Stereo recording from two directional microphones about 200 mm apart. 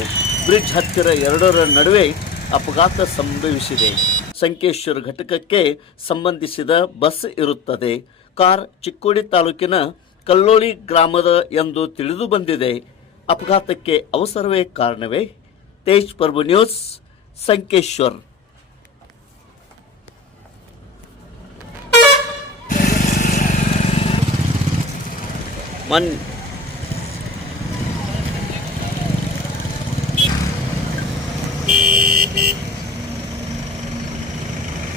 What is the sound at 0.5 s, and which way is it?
Speech, 30° left (ahead or behind).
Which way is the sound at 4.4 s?
30° left (ahead or behind).